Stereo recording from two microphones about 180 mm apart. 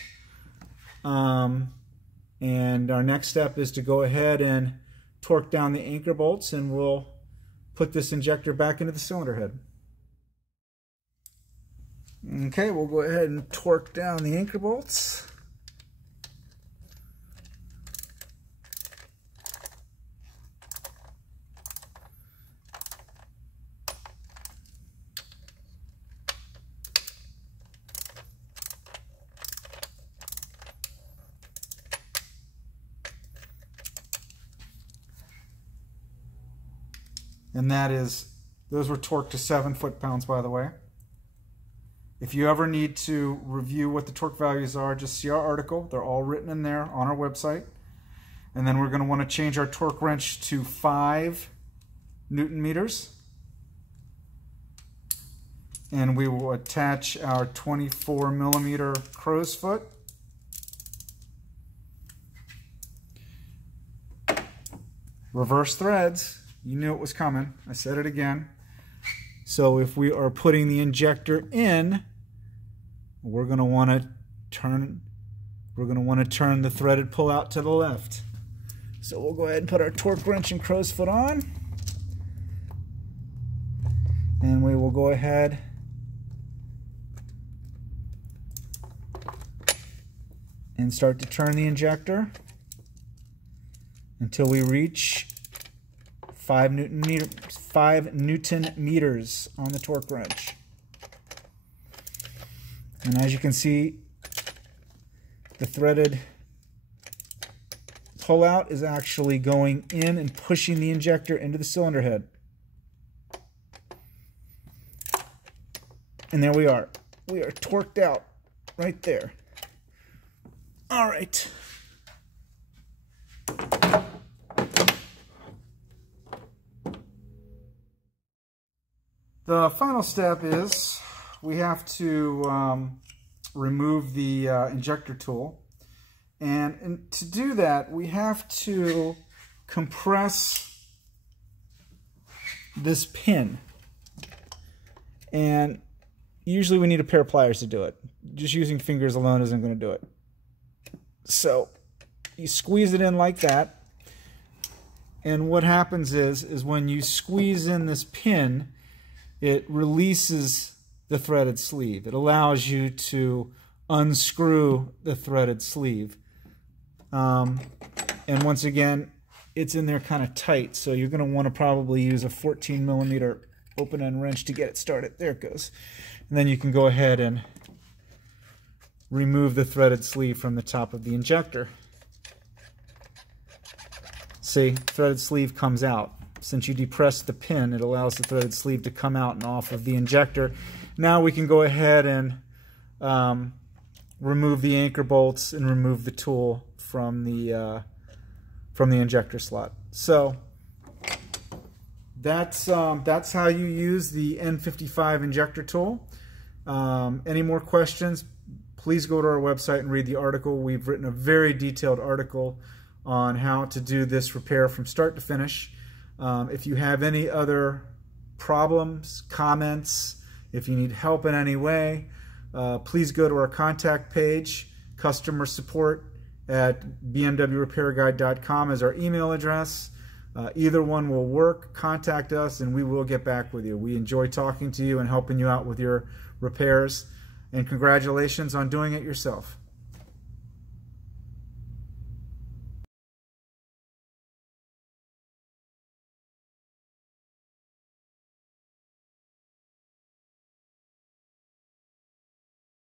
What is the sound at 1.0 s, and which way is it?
Speech, 25° right (ahead or behind).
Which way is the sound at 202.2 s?
25° right (ahead or behind).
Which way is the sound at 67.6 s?
15° right (ahead or behind).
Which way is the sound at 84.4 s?
45° right (ahead or behind).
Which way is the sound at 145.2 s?
40° right (ahead or behind).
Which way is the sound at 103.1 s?
50° right (ahead or behind).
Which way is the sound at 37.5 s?
Centre (ahead or behind).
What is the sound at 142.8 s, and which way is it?
Speech, 30° right (ahead or behind).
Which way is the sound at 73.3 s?
40° right (ahead or behind).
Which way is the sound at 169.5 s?
40° right (ahead or behind).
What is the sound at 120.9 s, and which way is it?
A woman's voice, 45° right (ahead or behind).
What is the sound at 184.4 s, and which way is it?
Speech, 20° right (ahead or behind).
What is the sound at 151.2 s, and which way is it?
A man's voice, 45° right (ahead or behind).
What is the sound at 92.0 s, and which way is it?
Speech, 50° right (ahead or behind).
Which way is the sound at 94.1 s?
50° right (ahead or behind).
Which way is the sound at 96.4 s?
50° right (ahead or behind).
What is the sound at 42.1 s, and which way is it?
Speech, centre (ahead or behind).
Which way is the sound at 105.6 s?
55° right (ahead or behind).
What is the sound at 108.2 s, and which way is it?
Speech, 50° right (ahead or behind).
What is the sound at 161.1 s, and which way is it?
A man's voice, 30° right (ahead or behind).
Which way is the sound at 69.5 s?
30° right (ahead or behind).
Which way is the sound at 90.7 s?
50° right (ahead or behind).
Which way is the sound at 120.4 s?
60° right (ahead or behind).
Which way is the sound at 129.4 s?
10° right (ahead or behind).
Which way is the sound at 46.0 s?
Centre (ahead or behind).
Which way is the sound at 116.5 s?
60° right (ahead or behind).